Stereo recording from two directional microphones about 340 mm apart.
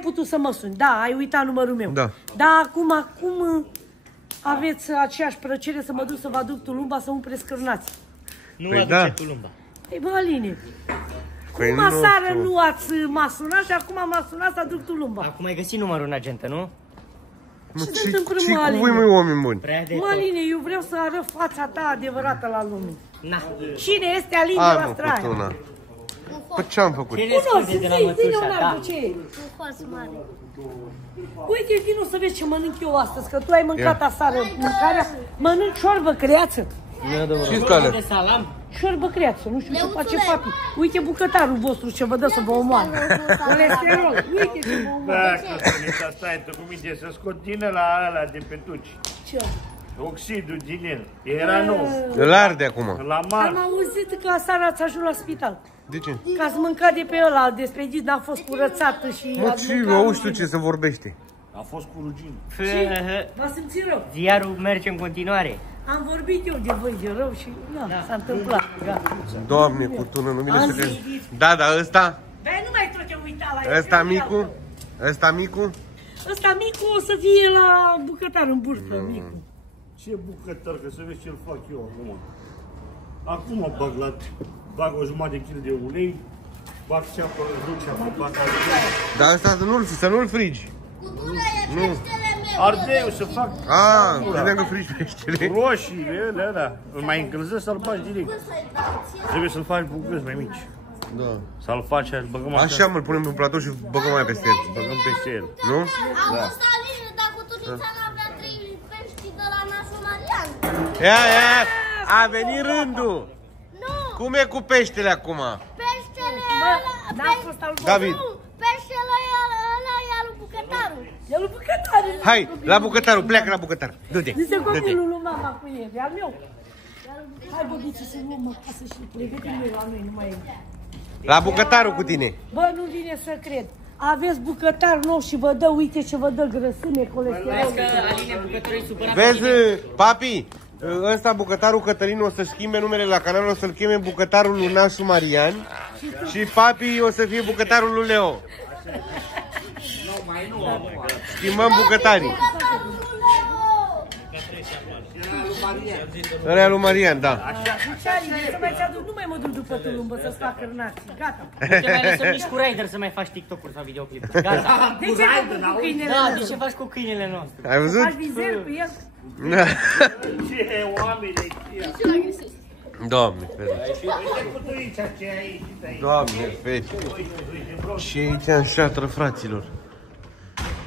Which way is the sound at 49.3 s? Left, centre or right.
Right.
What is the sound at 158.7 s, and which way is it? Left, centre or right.
Speech, centre.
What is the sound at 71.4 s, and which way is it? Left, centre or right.
A man's voice, centre.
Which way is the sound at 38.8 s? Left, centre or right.
Centre.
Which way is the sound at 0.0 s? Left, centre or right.
Centre.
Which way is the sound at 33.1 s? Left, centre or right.
Centre.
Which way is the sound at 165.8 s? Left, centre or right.
Centre.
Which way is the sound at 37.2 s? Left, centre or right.
Centre.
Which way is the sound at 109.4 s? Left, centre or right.
Centre.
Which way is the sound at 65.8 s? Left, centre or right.
Right.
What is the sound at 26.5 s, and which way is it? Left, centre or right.
A woman's voice, centre.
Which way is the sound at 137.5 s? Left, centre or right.
Right.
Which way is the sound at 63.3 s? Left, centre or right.
Right.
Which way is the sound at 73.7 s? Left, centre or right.
Centre.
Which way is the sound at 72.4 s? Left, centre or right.
Left.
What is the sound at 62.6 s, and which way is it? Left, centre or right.
A woman's voice, centre.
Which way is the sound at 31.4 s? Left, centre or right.
Right.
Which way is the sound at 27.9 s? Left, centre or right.
Centre.